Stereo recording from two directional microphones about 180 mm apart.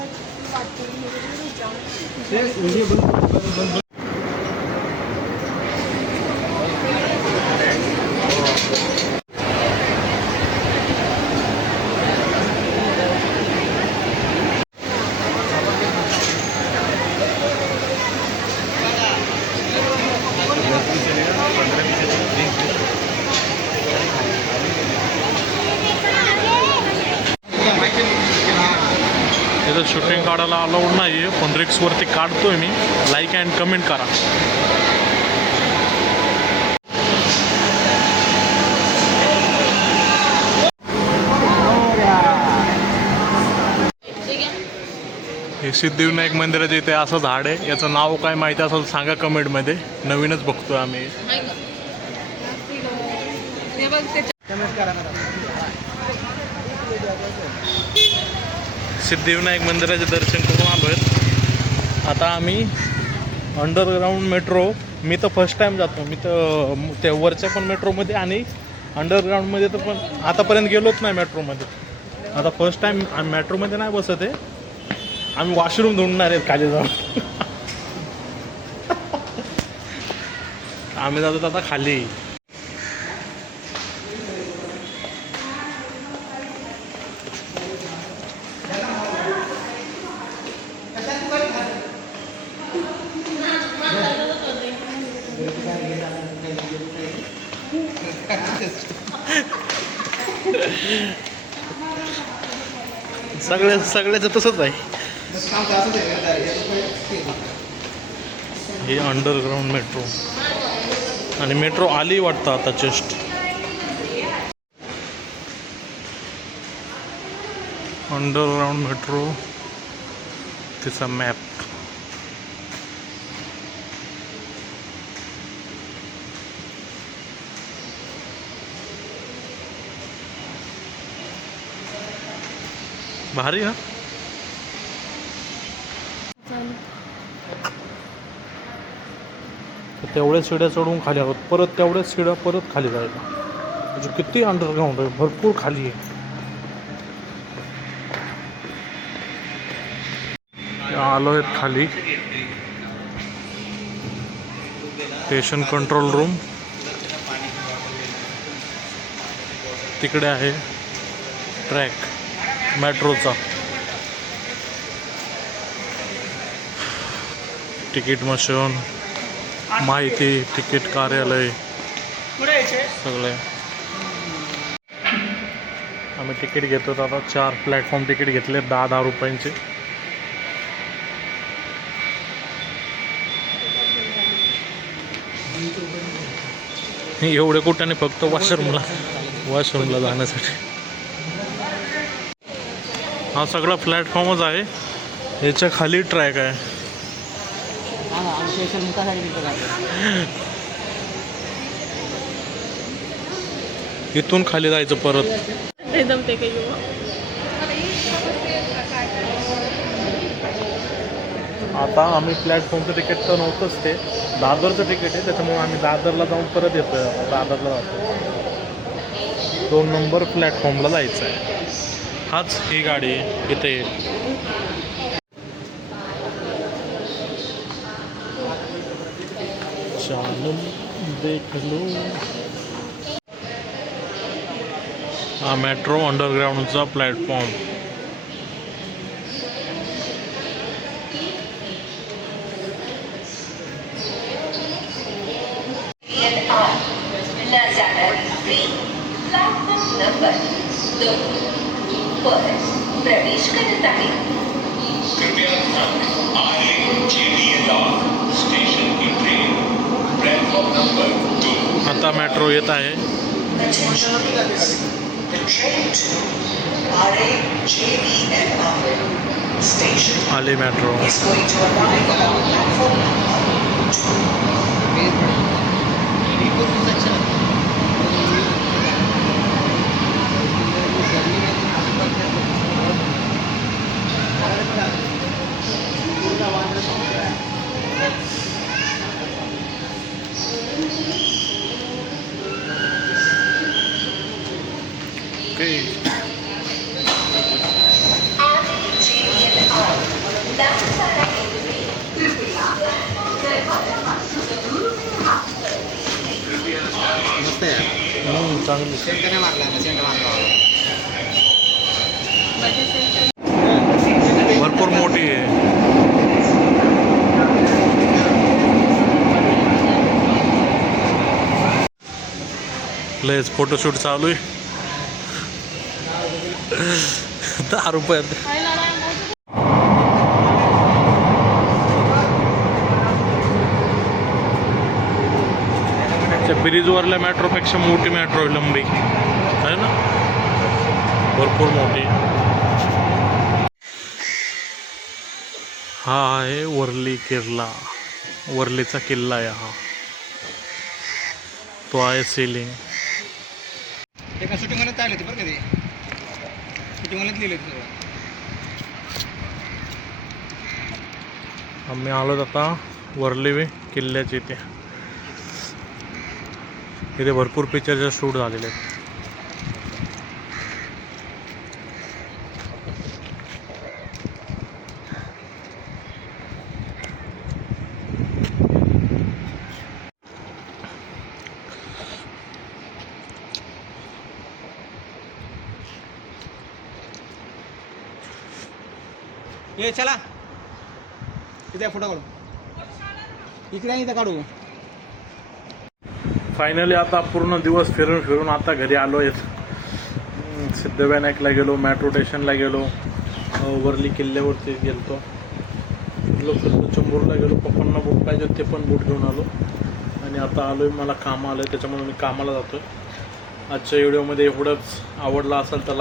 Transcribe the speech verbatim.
इथं शूटिंग काढायला अलाउड नाही आहे, पण रिक्सवरती काढतोय मी. लाईक अँड कमेंट करा. हे सिद्धिविनायक मंदिराचे इथे असं झाड आहे, याचं नाव काय माहिती असेल सांगा कमेंटमध्ये. नवीनच बघतोय आम्ही. सिद्धिविनायक मंदिराचे दर्शन करून आलो आहेत. आता आम्ही अंडरग्राऊंड मेट्रो, मी तर फर्स्ट टाईम जातो. मी तर त्या वरच्या पण मेट्रोमध्ये आणि अंडरग्राऊंडमध्ये तर पण आतापर्यंत गेलोच नाही मेट्रोमध्ये. आता फर्स्ट टाईम मेट्रोमध्ये नाही बसत आहे. आम्ही वॉशरूम ढूंढणार आहेत खाली जाऊन. आम्ही जातो आता खाली. सगळ्या सगळ्याचं तसंच आहे. हे अंडरग्राऊंड मेट्रो आणि मेट्रो आली वाटतं आता जस्ट. अंडरग्राऊंड मेट्रो तिचा मॅप. भारी ना. तेवढ्या शिड्या चढून खाली आहोत, परत तेवढ्याच शिड्या परत खाली जायला. म्हणजे किती अंडरग्राऊंड आहे, भरपूर खाली आहे. आलो आहेत खाली. स्टेशन कंट्रोल रूम तिकडे आहे. ट्रॅक मेट्रोचा. तिकीट मशीन, माहिती, तिकीट कार्यालय सगळे. आम्ही तिकीट घेतो आता. चार प्लॅटफॉर्म तिकीट घेतले दहा दहा रुपयांचे. एवढे कुठे फक्त वॉशरूमला वॉशरूमला जाण्यासाठी. हा सगळा प्लॅटफॉर्मच आहे. याच्या खाली ट्रॅक आहे. इथून खाली जायचं परत. आता आम्ही प्लॅटफॉर्मचं तिकीट तर नव्हतंच, ते दादरचं तिकीट आहे. त्याच्यामुळे आम्ही दादरला जाऊन परत येतोय. दादरला जातो. दोन नंबर प्लॅटफॉर्मला जायचं आहे. हाच ही गाडी इथे. जानम देख लो हा मेट्रो अंडरग्राउंडचा प्लॅटफॉर्म. प्रवेश करत आहे. आता मेट्रो येत आहे. आली मेट्रो. चांगली भरपूर मोठी आहे. लयच फोटोशूट चालू आहे. दहा रुपयात ब्रिजवरल्या मेट्रोपेक्षा मोठी मेट्रो आहे. लंबी आहे ना, भरपूर मोठी. हा आहे वर्ली किल्ला. वर्लीचा किल्ला आहे हा. तो आहे सीलिंग. शूटिंग मध्ये आले होते बरं कधी शूटिंग मध्ये लिहिले होते. आम्ही आलो आता वर्ली किल्ल्याची. इथे इथे भरपूर पिक्चरचे शूट झालेले आहेत. ये चला इथे फोटो काढू. इकडे इथं काढू. फायनली आता पूर्ण दिवस फिरून फिरून आता घरी आलो आहेत. सिद्धविनायकला गेलो, मेट्रो स्टेशनला गेलो, वर्ली किल्ल्यावरती गेलो, फिरलो, चंबूरला गेलो. पप्पांना बूट पाहिजे ते पण बूट घेऊन आलो. आणि आता आलो आहे, मला काम आलं आहे त्याच्यामुळे मी कामाला जातो आहे. आजच्या व्हिडिओमध्ये एवढंच. आवडला असेल तर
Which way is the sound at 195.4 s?
30° left (ahead or behind).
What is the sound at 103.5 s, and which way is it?
A man's voice, 10° left (ahead or behind).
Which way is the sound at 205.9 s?
35° right (ahead or behind).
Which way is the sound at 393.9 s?
65° right (ahead or behind).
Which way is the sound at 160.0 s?
5° left (ahead or behind).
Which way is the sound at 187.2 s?
10° left (ahead or behind).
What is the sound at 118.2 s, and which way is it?
Speech, 15° left (ahead or behind).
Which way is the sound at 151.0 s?
15° left (ahead or behind).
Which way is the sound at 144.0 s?
20° left (ahead or behind).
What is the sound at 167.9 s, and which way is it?
Speech, 5° left (ahead or behind).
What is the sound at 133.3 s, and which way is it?
Speech, 10° left (ahead or behind).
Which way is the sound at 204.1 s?
5° left (ahead or behind).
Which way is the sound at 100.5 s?
Centre (ahead or behind).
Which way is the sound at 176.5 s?
15° left (ahead or behind).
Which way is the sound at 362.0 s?
15° left (ahead or behind).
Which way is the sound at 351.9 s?
5° left (ahead or behind).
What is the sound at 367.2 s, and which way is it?
Speech, 5° left (ahead or behind).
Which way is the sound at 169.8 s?
15° left (ahead or behind).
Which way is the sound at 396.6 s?
15° left (ahead or behind).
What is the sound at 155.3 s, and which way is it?
Speech, 15° left (ahead or behind).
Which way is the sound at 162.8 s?
10° left (ahead or behind).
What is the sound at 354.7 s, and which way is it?
Speech, 50° left (ahead or behind).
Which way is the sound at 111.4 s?
10° left (ahead or behind).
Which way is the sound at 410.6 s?
10° left (ahead or behind).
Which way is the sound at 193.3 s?
5° left (ahead or behind).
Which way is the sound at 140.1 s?
10° left (ahead or behind).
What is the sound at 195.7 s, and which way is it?
Speech, 5° left (ahead or behind).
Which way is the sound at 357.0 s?
60° left (ahead or behind).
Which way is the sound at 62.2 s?
5° left (ahead or behind).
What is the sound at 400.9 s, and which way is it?
A man's voice, 15° left (ahead or behind).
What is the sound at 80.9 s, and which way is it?
A man's voice, centre (ahead or behind).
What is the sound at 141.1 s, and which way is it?
Speech, 15° left (ahead or behind).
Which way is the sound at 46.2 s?
Centre (ahead or behind).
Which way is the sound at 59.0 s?
5° left (ahead or behind).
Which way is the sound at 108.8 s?
10° left (ahead or behind).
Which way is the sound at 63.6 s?
10° left (ahead or behind).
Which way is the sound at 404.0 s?
10° left (ahead or behind).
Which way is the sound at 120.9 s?
10° left (ahead or behind).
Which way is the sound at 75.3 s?
5° left (ahead or behind).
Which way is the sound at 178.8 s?
5° left (ahead or behind).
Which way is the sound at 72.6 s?
5° left (ahead or behind).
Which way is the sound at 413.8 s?
10° left (ahead or behind).